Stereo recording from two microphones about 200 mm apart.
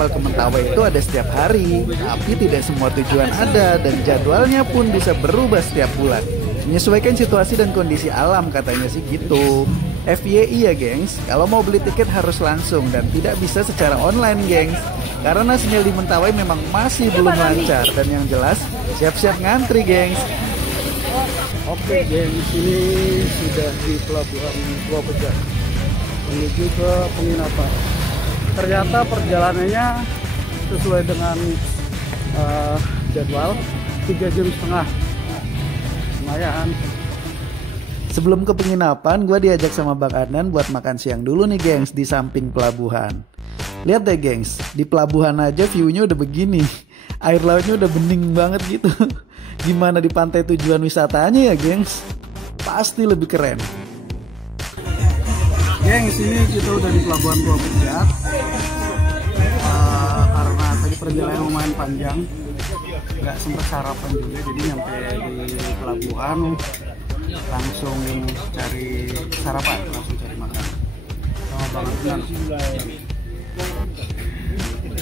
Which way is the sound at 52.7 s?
30° right (ahead or behind).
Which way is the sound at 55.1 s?
Centre (ahead or behind).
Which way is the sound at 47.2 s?
35° right (ahead or behind).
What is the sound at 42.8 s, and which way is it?
Speech, 35° right (ahead or behind).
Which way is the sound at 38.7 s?
30° right (ahead or behind).